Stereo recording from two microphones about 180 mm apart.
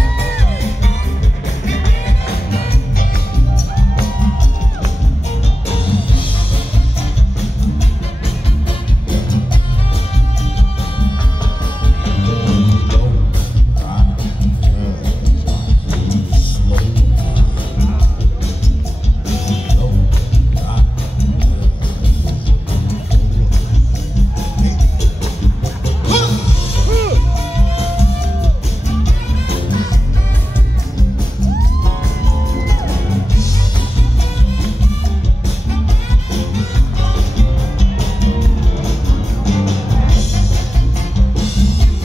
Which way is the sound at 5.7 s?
30° left (ahead or behind).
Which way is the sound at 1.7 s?
40° left (ahead or behind).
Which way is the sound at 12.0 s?
35° left (ahead or behind).